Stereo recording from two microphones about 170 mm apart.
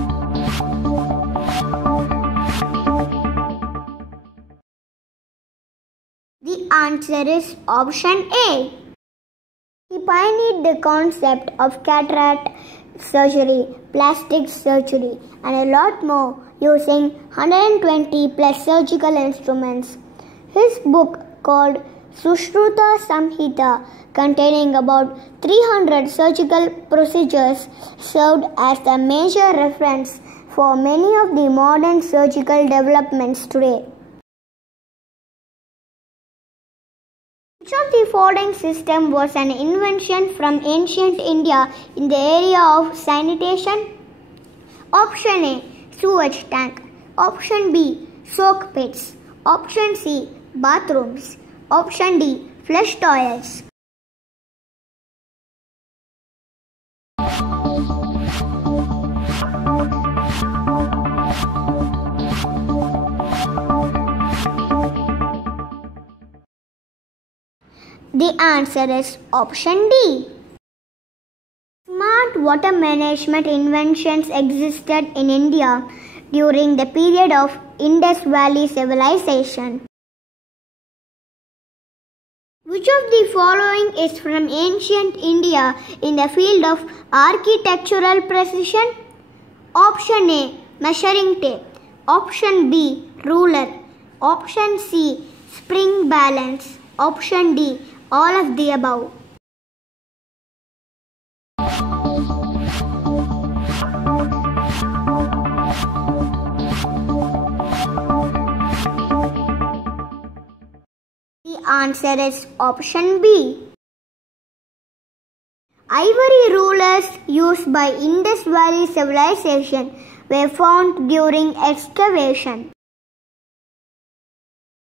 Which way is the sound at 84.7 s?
10° left (ahead or behind).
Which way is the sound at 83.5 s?
5° left (ahead or behind).